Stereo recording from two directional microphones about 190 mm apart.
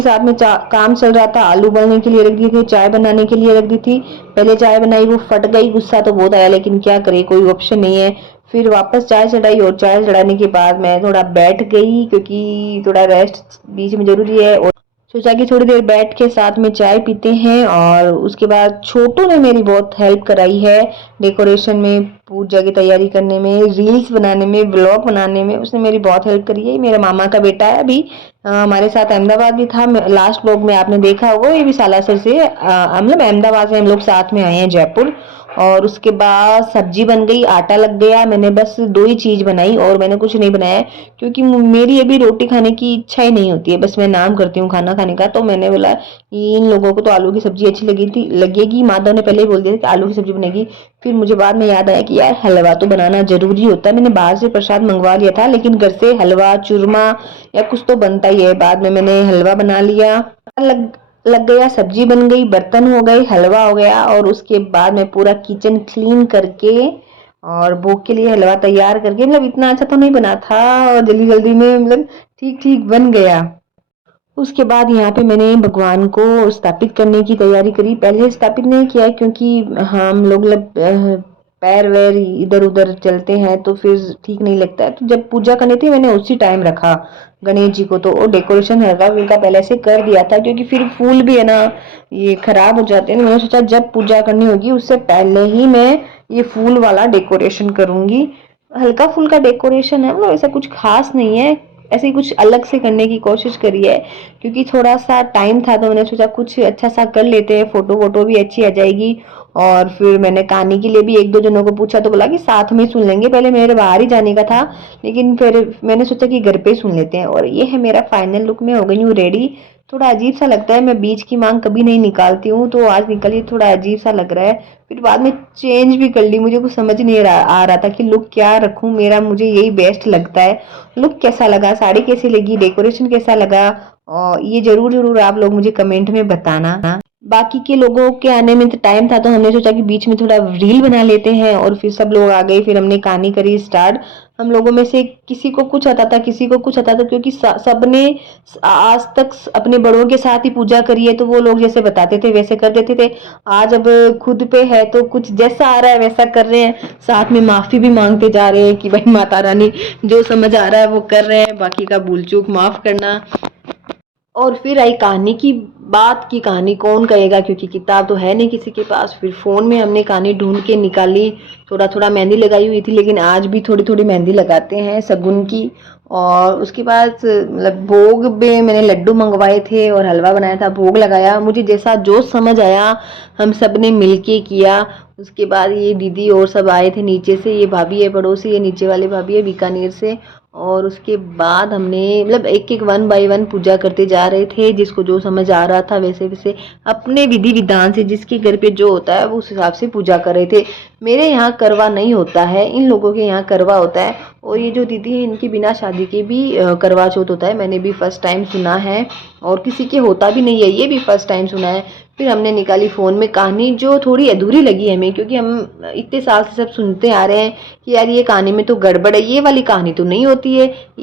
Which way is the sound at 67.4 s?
40° right (ahead or behind).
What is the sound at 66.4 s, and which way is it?
Speech, 20° right (ahead or behind).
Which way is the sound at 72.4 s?
20° right (ahead or behind).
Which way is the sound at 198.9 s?
20° right (ahead or behind).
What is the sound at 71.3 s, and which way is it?
Speech, 40° right (ahead or behind).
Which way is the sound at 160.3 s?
50° right (ahead or behind).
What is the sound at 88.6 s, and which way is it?
A woman's voice, 45° right (ahead or behind).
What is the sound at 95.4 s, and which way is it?
A woman's voice, 55° right (ahead or behind).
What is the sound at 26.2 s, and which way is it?
A woman's voice, 15° right (ahead or behind).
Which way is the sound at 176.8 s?
20° right (ahead or behind).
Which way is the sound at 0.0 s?
50° right (ahead or behind).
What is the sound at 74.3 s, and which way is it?
Speech, 50° right (ahead or behind).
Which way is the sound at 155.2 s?
40° right (ahead or behind).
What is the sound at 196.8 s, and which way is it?
A woman's voice, 35° right (ahead or behind).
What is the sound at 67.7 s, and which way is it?
Speech, 20° right (ahead or behind).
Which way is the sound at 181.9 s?
30° right (ahead or behind).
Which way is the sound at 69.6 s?
35° right (ahead or behind).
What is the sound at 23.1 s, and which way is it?
Speech, 50° right (ahead or behind).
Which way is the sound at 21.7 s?
50° right (ahead or behind).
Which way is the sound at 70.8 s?
20° right (ahead or behind).